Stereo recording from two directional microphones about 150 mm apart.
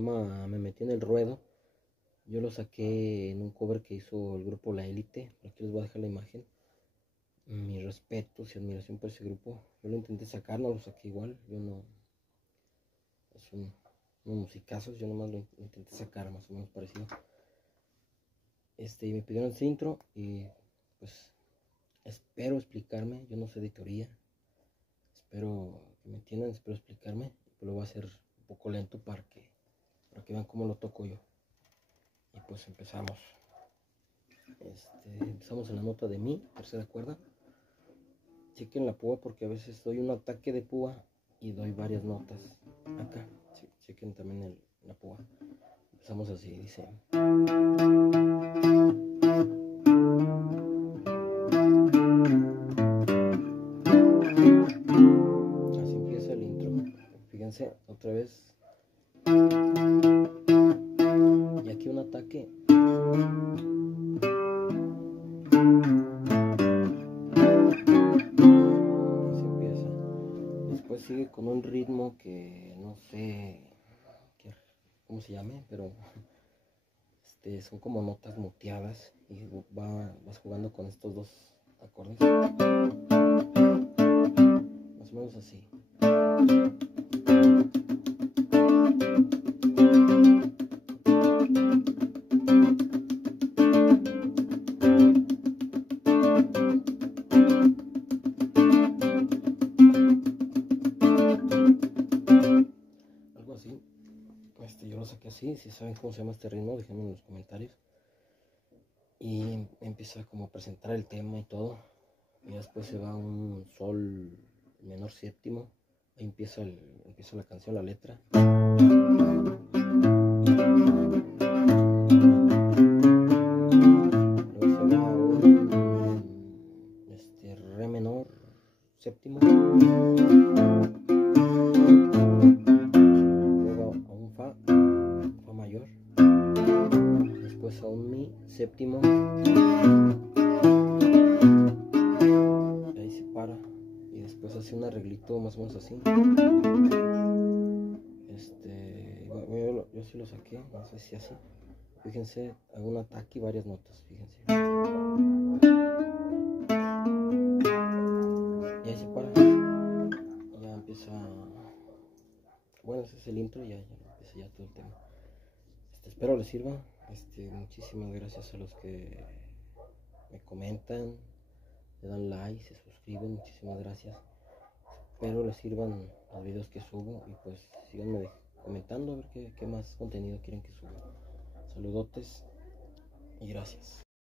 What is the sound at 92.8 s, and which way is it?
Music, 10° left (ahead or behind).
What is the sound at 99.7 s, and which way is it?
Music, 10° right (ahead or behind).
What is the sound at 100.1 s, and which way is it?
Music, 5° left (ahead or behind).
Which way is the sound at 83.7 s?
5° right (ahead or behind).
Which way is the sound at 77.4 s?
5° left (ahead or behind).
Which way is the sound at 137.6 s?
Centre (ahead or behind).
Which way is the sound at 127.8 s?
5° left (ahead or behind).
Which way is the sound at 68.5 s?
10° right (ahead or behind).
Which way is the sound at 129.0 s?
10° left (ahead or behind).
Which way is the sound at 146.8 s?
20° left (ahead or behind).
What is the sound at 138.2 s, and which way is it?
Speech, 10° left (ahead or behind).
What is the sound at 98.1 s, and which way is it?
Music, 5° left (ahead or behind).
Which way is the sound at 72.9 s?
10° left (ahead or behind).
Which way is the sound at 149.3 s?
5° left (ahead or behind).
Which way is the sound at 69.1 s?
10° left (ahead or behind).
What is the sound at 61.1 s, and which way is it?
Music, 5° left (ahead or behind).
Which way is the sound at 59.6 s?
25° left (ahead or behind).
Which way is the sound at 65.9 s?
5° left (ahead or behind).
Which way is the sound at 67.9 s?
5° left (ahead or behind).